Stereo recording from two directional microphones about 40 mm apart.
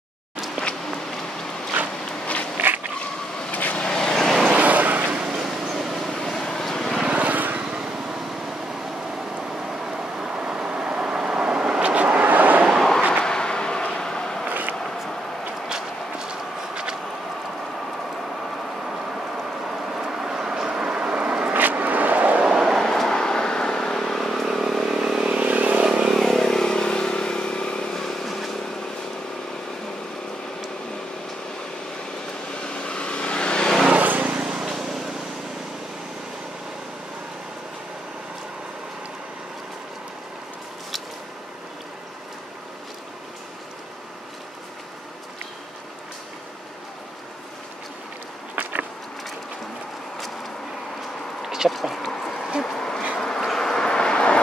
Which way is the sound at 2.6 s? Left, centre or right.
Right.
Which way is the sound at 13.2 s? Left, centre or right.
Left.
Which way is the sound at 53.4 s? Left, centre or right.
Centre.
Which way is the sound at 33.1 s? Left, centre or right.
Left.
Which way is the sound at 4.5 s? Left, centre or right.
Right.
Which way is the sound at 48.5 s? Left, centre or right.
Right.